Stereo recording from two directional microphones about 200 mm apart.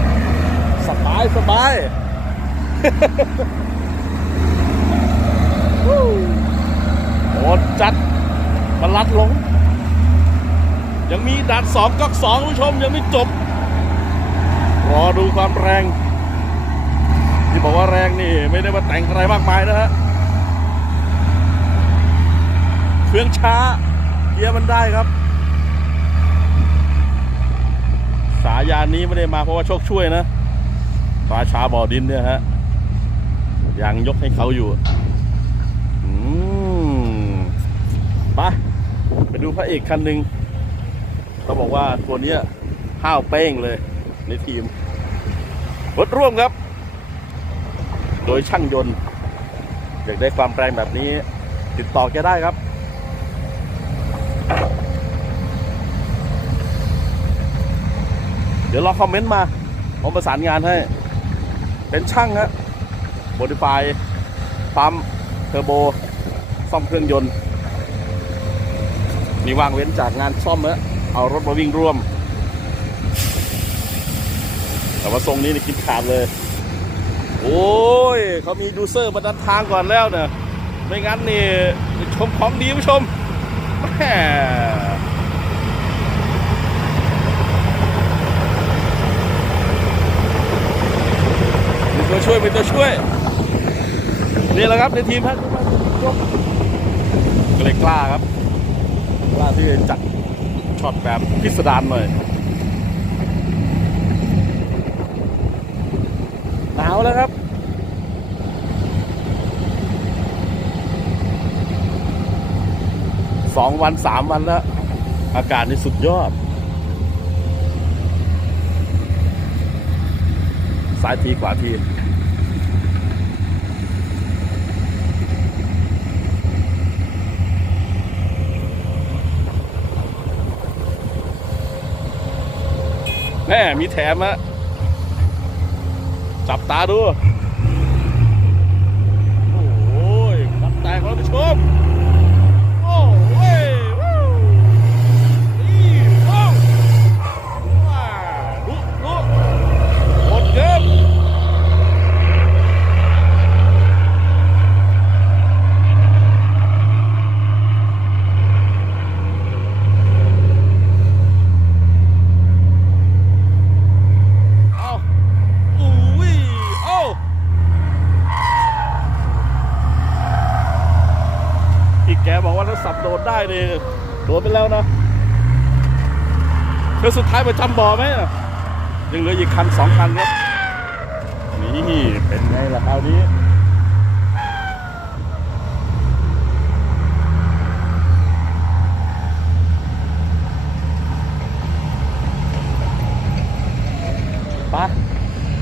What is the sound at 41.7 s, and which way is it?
Speech, 10° right (ahead or behind).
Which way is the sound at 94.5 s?
Centre (ahead or behind).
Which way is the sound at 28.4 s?
10° right (ahead or behind).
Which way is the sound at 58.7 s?
10° right (ahead or behind).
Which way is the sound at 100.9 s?
Centre (ahead or behind).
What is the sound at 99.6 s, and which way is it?
Speech, 15° right (ahead or behind).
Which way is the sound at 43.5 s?
10° right (ahead or behind).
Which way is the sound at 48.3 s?
10° right (ahead or behind).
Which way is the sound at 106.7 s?
15° right (ahead or behind).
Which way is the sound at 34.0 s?
Centre (ahead or behind).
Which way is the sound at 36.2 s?
10° right (ahead or behind).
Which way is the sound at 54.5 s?
10° right (ahead or behind).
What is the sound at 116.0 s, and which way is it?
Speech, 10° left (ahead or behind).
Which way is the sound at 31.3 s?
10° right (ahead or behind).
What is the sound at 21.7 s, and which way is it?
Vehicle, 10° left (ahead or behind).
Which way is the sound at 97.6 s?
Centre (ahead or behind).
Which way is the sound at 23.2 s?
5° right (ahead or behind).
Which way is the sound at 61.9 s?
15° right (ahead or behind).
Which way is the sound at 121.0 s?
10° right (ahead or behind).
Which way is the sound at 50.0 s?
15° right (ahead or behind).